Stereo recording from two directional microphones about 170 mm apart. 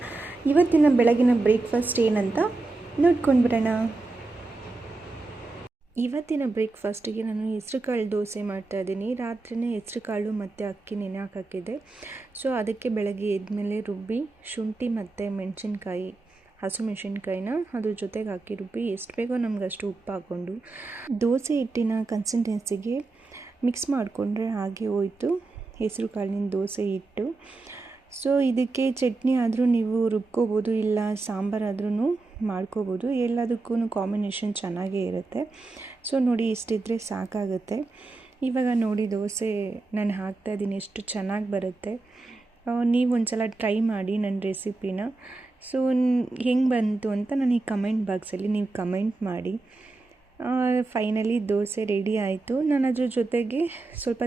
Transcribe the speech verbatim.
ಇವತ್ತಿನ ಬೆಳಗಿನ ಬ್ರೇಕ್ಫಾಸ್ಟ್ ಏನಂತ ನೋಡ್ಕೊಂಡು ಬರೋಣ. ಇವತ್ತಿನ ಬ್ರೇಕ್ಫಾಸ್ಟಿಗೆ ನಾನು ಹೆಸ್ರುಕಾಳು ದೋಸೆ ಮಾಡ್ತಾಯಿದ್ದೀನಿ. ರಾತ್ರಿಯೇ ಹೆಸ್ರುಕಾಳು ಮತ್ತು ಅಕ್ಕಿ ನೆನೆ ಹಾಕಿದ್ದೆ. ಸೊ ಅದಕ್ಕೆ ಬೆಳಗ್ಗೆ ಎದ್ಮೇಲೆ ರುಬ್ಬಿ ಶುಂಠಿ ಮತ್ತು ಮೆಣಸಿನ್ಕಾಯಿ ಹಸಿಮೆಣಸಿನ್ಕಾಯಿನ ಅದ್ರ ಜೊತೆಗೆ ಹಾಕಿ ರುಬ್ಬಿ ಎಷ್ಟು ಬೇಕೋ ನಮ್ಗೆ ಅಷ್ಟು ಉಪ್ಪು ಹಾಕ್ಕೊಂಡು ದೋಸೆ ಹಿಟ್ಟಿನ ಕನ್ಸಿಸ್ಟೆನ್ಸಿಗೆ ಮಿಕ್ಸ್ ಮಾಡಿಕೊಂಡ್ರೆ ಹಾಗೆ ಹೋಯಿತು ಹೆಸರು ಕಾಳಿನ ದೋಸೆ ಹಿಟ್ಟು. ಸೊ ಇದಕ್ಕೆ ಚಟ್ನಿ ಆದರೂ ನೀವು ರುಬ್ಕೋಬೋದು, ಇಲ್ಲ ಸಾಂಬಾರಾದ್ರೂ ಮಾಡ್ಕೋಬೋದು. ಎಲ್ಲದಕ್ಕೂ ಕಾಂಬಿನೇಷನ್ ಚೆನ್ನಾಗೇ ಇರುತ್ತೆ. ಸೊ ನೋಡಿ ಇಷ್ಟಿದ್ರೆ ಸಾಕಾಗುತ್ತೆ. ಇವಾಗ ನೋಡಿ ದೋಸೆ ನಾನು ಹಾಕ್ತಾಯಿದ್ದೀನಿ, ಎಷ್ಟು ಚೆನ್ನಾಗಿ ಬರುತ್ತೆ. ನೀವು ಒಂದ್ಸಲ ಟ್ರೈ ಮಾಡಿ ನನ್ನ ರೆಸಿಪಿನ. ಸೊ ಹೆಂಗೆ ಬಂತು ಅಂತ ನನಗೆ ಕಮೆಂಟ್ ಬಾಕ್ಸಲ್ಲಿ ನೀವು ಕಮೆಂಟ್ ಮಾಡಿ. ಫೈನಲಿ ದೋಸೆ ರೆಡಿ ಆಯಿತು. ನಾನು ಅದ್ರ ಜೊತೆಗೆ ಸ್ವಲ್ಪ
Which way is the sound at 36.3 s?
15° right (ahead or behind).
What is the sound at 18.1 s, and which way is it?
Speech, 15° right (ahead or behind).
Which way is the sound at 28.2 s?
15° right (ahead or behind).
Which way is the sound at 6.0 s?
15° right (ahead or behind).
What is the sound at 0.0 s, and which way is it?
Speech, 10° right (ahead or behind).